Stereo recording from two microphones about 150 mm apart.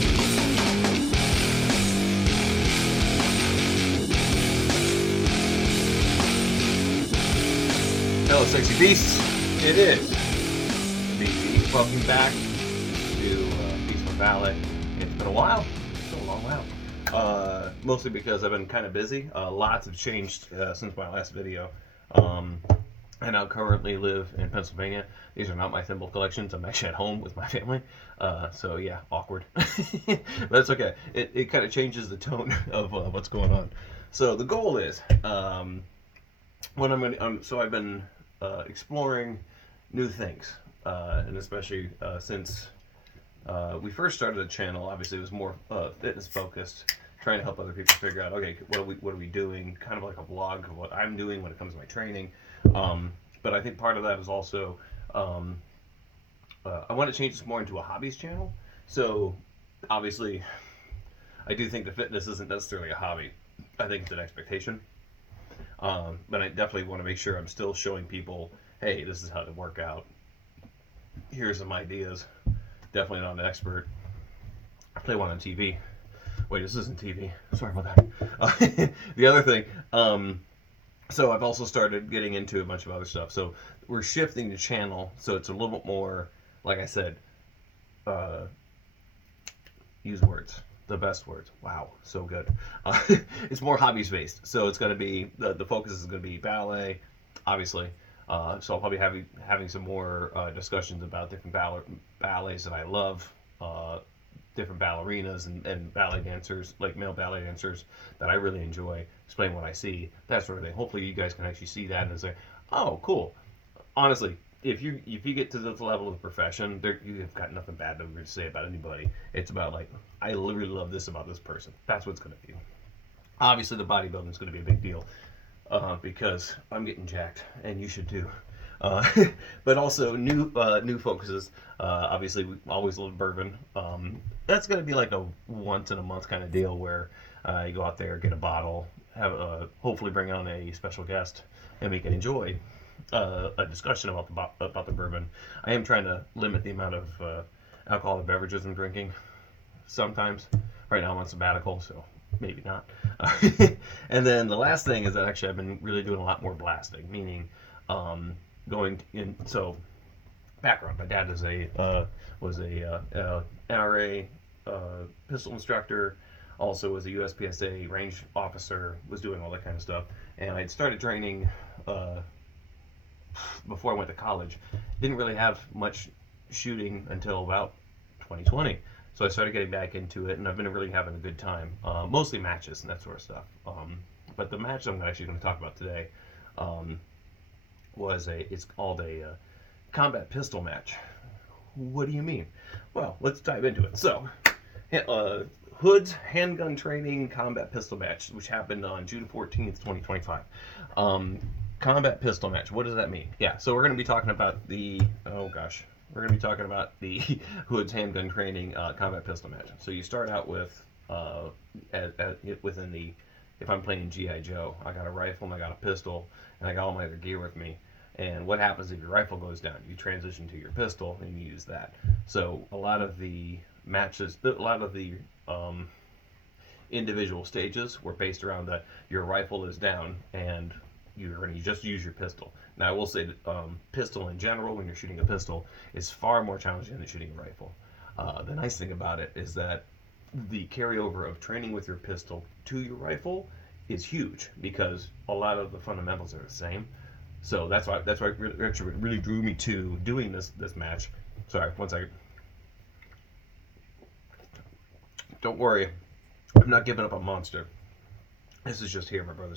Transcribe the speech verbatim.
Hello, sexy beasts. It is me. Welcome back to uh, Beastman Ballet. It's been a while. It's been a long while. Uh, mostly because I've been kind of busy. Uh, lots have changed uh, since my last video. Um, I now currently live in Pennsylvania. These are not my thimble collections. I'm actually at home with my family. Uh, so yeah, awkward. But it's okay. It, it kind of changes the tone of uh, what's going on. So the goal is, um, when I'm, gonna, um, so I've been uh, exploring new things. Uh, and especially uh, since uh, we first started the channel, obviously it was more uh, fitness focused, trying to help other people figure out, okay, what are we what are we doing? Kind of like a vlog of what I'm doing when it comes to my training. Um, but I think part of that is also um, uh, I want to change this more into a hobbies channel. So obviously, I do think that fitness isn't necessarily a hobby. I think it's an expectation. Um, but I definitely want to make sure I'm still showing people, hey, this is how to work out. Here's some ideas. Definitely not an expert. I play one on T V. Wait, this isn't T V. Sorry about that. Uh, the other thing, um, so I've also started getting into a bunch of other stuff. So we're shifting the channel, so it's a little bit more, like I said, uh, use words. The best words. Wow, so good. Uh, it's more hobbies based. So it's going to be, the, the focus is going to be ballet, obviously. Uh, so I'll probably have having some more uh, discussions about different ballet, ballets that I love, uh, different ballerinas and, and ballet dancers, like male ballet dancers that I really enjoy, explain what I see, that sort of thing. Hopefully you guys can actually see that and say, oh, cool. Honestly, if you if you get to this level of the profession, there, you've got nothing bad to say about anybody. It's about, like, I literally love this about this person. That's what it's going to be. Obviously, the bodybuilding is going to be a big deal. Uh, because I'm getting jacked, and you should too. Uh, but also new uh, new focuses. Uh, obviously, we always love bourbon. Um, that's going to be like a once in a month kind of deal where uh, you go out there, get a bottle, have uh, hopefully bring on a special guest, and we can enjoy uh, a discussion about the about the bourbon. I am trying to limit the amount of uh, alcoholic beverages I'm drinking. Sometimes, right now I'm on sabbatical, so. Maybe not. And then the last thing is that actually I've been really doing a lot more blasting, meaning um, going in. So, background: my dad is a uh, was a uh, uh, N R A uh, pistol instructor, also was a U S P S A range officer, was doing all that kind of stuff. And I started training uh, before I went to college. Didn't really have much shooting until about twenty twenty. So I started getting back into it, and I've been really having a good time. Uh, mostly matches and that sort of stuff. Um, but the match I'm actually going to talk about today um, was a, it's called a uh, combat pistol match. What do you mean? Well, let's dive into it. So, uh, Hood's Handgun Training Combat Pistol Match, which happened on June fourteenth, twenty twenty-five. Um, combat pistol match, what does that mean? Yeah, so we're going to be talking about the, oh gosh. We're going to be talking about the Hood's Handgun Training uh, Combat Pistol Match. So you start out with, uh, at, at, within the, if I'm playing G I Joe, I got a rifle and I got a pistol, and I got all my other gear with me. And what happens if your rifle goes down? You transition to your pistol and you use that. So a lot of the matches, a lot of the um, individual stages were based around that your rifle is down and you're going to just use your pistol. Now, I will say that um, pistol in general, when you're shooting a pistol, is far more challenging than shooting a rifle. Uh, the nice thing about it is that the carryover of training with your pistol to your rifle is huge because a lot of the fundamentals are the same. So that's why that's why it really, actually really drew me to doing this this match. Sorry, one second. Don't worry, I'm not giving up on Monster. This is just here, my brothers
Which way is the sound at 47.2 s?
15° left (ahead or behind).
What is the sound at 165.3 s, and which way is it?
Speech, 15° left (ahead or behind).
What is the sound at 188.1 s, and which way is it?
Speech, 20° left (ahead or behind).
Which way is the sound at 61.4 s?
15° left (ahead or behind).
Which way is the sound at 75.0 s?
20° left (ahead or behind).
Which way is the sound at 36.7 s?
20° left (ahead or behind).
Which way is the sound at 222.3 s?
20° left (ahead or behind).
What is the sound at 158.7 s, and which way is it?
Speech, 15° left (ahead or behind).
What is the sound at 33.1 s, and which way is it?
Speech, 30° left (ahead or behind).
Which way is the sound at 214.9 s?
40° left (ahead or behind).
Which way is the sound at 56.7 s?
20° left (ahead or behind).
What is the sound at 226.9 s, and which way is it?
Speech, 20° left (ahead or behind).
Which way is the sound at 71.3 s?
20° left (ahead or behind).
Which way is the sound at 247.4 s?
15° left (ahead or behind).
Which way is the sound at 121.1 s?
45° left (ahead or behind).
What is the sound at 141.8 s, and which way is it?
Speech, 20° left (ahead or behind).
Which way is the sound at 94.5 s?
20° left (ahead or behind).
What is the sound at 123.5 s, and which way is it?
Speech, 15° left (ahead or behind).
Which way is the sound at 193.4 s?
15° left (ahead or behind).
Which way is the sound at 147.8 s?
20° left (ahead or behind).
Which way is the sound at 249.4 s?
25° left (ahead or behind).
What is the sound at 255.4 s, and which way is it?
Speech, 20° left (ahead or behind).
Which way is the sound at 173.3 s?
15° left (ahead or behind).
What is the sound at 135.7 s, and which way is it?
Speech, 20° left (ahead or behind).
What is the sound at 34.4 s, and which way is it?
Speech, 20° left (ahead or behind).